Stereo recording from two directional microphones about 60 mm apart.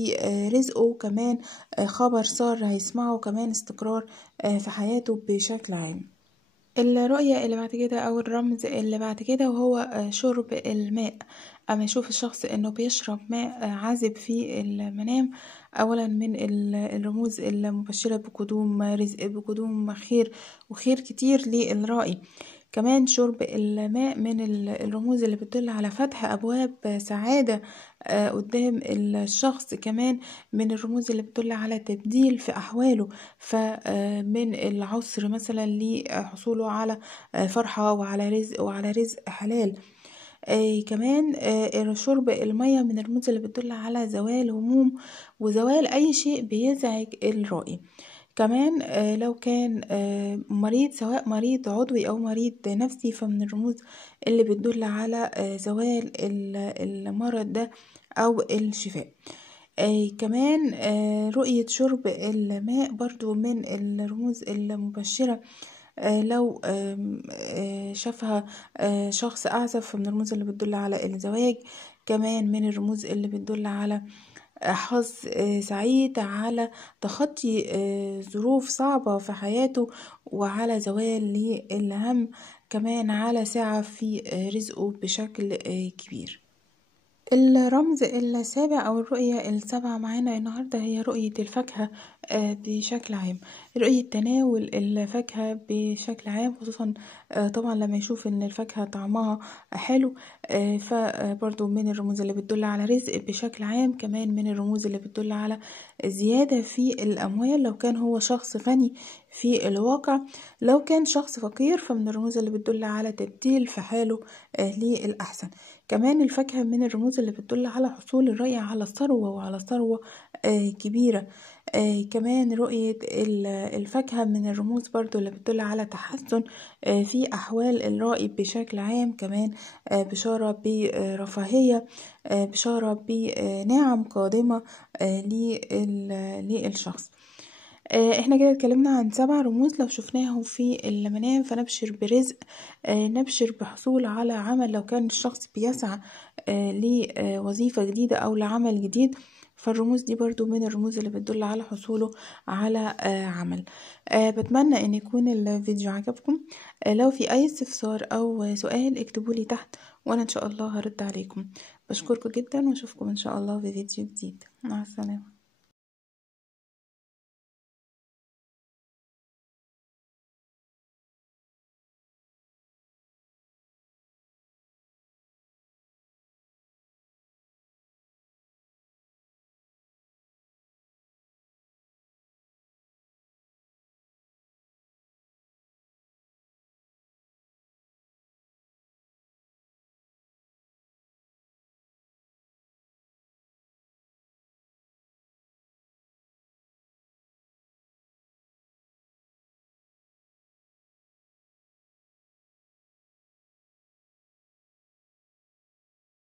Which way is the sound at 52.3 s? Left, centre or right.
Right.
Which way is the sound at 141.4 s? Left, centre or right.
Centre.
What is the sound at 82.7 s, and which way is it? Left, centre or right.
Speech, right.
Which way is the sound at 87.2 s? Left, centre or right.
Right.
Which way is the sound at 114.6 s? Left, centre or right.
Right.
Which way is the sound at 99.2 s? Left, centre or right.
Right.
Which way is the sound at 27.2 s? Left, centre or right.
Right.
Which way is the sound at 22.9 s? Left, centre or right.
Right.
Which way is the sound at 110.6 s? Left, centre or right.
Right.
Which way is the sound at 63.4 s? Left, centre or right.
Right.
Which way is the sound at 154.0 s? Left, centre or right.
Right.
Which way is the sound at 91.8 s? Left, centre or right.
Right.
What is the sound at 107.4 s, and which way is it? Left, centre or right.
Speech, right.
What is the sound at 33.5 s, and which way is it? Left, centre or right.
Speech, right.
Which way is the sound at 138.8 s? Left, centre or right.
Right.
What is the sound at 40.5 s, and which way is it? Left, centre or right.
Speech, right.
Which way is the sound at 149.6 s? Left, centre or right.
Centre.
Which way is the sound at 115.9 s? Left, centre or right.
Right.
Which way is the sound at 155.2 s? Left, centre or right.
Right.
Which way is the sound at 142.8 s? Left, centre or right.
Right.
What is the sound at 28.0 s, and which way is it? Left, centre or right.
Speech, right.